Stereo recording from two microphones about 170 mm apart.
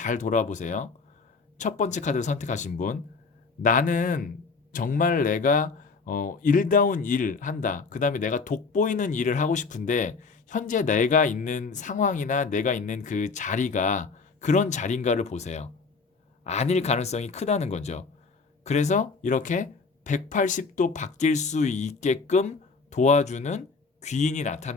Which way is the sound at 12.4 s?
45° left (ahead or behind).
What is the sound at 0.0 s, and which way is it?
Speech, 50° left (ahead or behind).